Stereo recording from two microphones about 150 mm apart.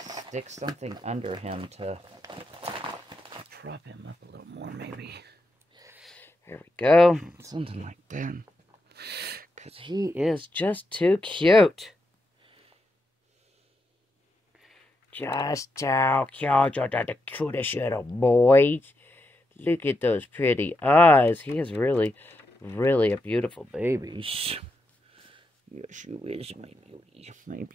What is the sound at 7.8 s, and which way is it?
Speech, 60° right (ahead or behind).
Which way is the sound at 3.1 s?
35° right (ahead or behind).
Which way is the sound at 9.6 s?
40° right (ahead or behind).